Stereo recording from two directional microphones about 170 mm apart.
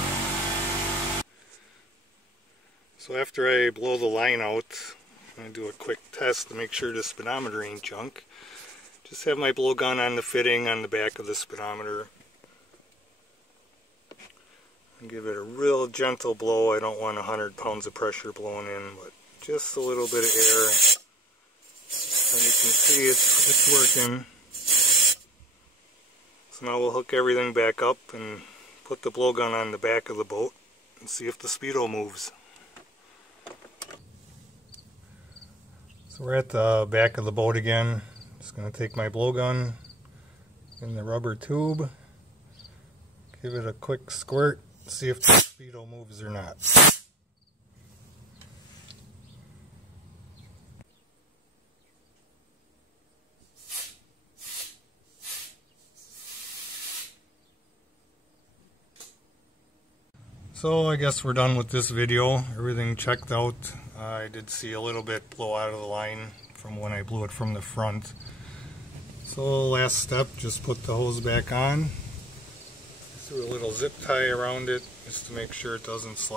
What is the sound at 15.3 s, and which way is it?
Speech, 20° left (ahead or behind).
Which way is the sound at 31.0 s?
Centre (ahead or behind).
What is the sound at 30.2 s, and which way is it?
Speech, 20° left (ahead or behind).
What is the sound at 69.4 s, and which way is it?
Speech, 10° left (ahead or behind).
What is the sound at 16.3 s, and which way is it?
Speech, 20° left (ahead or behind).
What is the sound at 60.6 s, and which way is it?
Speech, 5° left (ahead or behind).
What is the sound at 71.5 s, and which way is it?
Speech, 10° left (ahead or behind).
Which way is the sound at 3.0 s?
Centre (ahead or behind).